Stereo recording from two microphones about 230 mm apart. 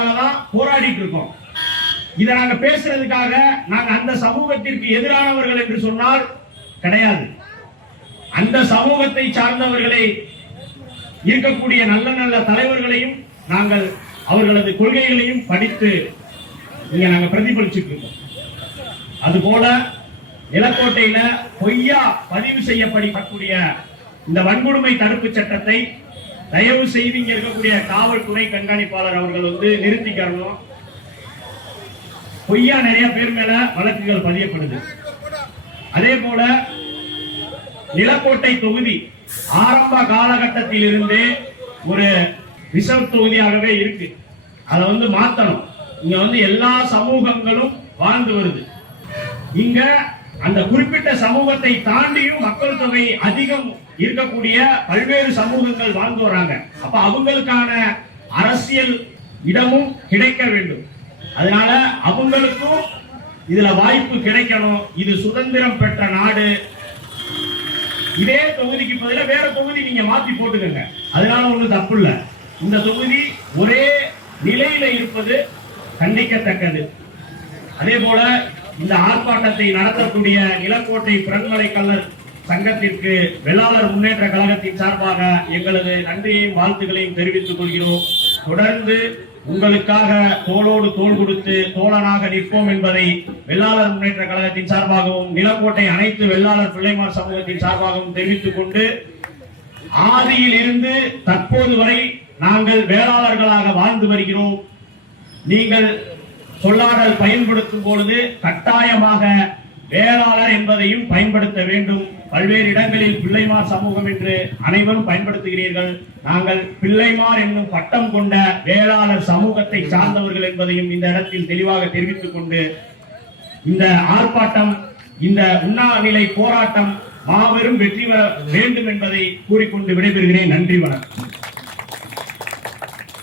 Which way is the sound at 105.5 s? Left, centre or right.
Right.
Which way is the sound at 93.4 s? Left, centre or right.
Right.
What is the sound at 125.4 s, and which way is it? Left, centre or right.
A man's voice, right.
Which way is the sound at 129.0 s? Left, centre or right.
Right.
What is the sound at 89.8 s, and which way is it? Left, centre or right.
A man's voice, right.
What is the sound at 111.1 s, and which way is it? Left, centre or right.
A man's voice, right.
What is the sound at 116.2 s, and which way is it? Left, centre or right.
A man's voice, right.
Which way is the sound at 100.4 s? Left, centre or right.
Right.